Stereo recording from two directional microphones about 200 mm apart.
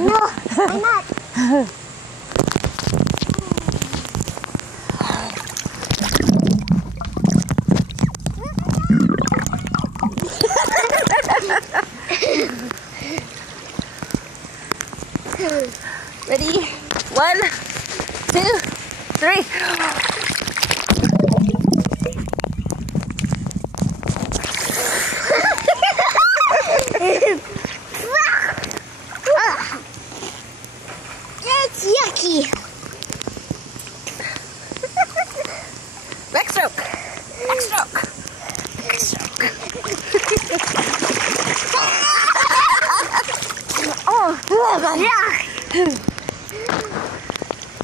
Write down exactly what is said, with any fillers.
No, I'm not. Ready? One, two, three. That's yucky. Backstroke. Backstroke. Backstroke. Oh, yeah.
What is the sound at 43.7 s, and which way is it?
Splash, 10° left (ahead or behind).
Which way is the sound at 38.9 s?
25° right (ahead or behind).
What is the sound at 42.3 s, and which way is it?
Fowl, 15° right (ahead or behind).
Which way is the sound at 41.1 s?
5° left (ahead or behind).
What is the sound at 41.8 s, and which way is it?
Splash, 25° right (ahead or behind).